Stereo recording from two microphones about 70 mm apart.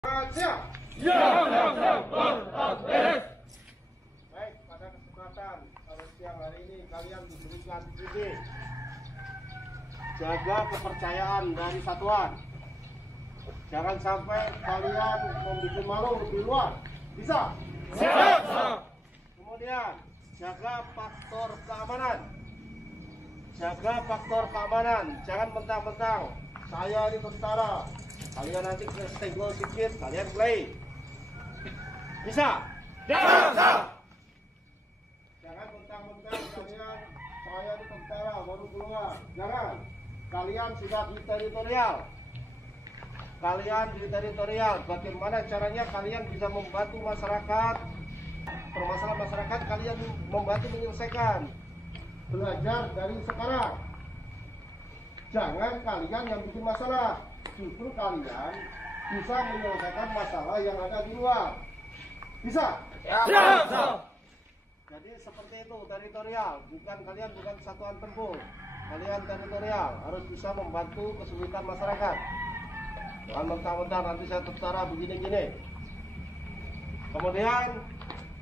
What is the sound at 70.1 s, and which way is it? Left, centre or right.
Speech, left.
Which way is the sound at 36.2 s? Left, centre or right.
Centre.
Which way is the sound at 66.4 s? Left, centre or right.
Left.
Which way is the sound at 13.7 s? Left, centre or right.
Left.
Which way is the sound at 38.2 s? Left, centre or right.
Left.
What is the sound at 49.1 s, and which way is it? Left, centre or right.
Speech, left.